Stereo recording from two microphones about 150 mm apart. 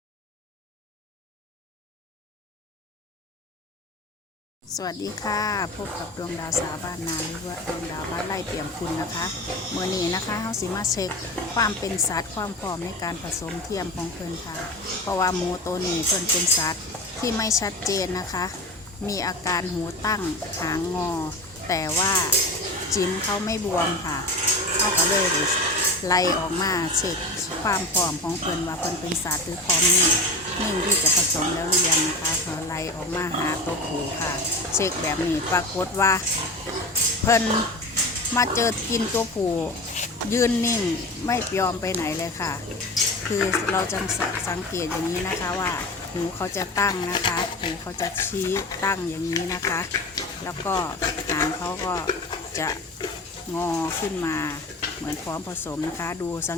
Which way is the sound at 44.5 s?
20° left (ahead or behind).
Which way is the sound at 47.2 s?
30° left (ahead or behind).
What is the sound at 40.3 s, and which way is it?
Speech, 20° left (ahead or behind).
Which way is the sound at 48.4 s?
15° left (ahead or behind).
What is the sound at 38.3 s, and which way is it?
Speech, 20° left (ahead or behind).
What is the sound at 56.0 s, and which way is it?
Speech, 15° left (ahead or behind).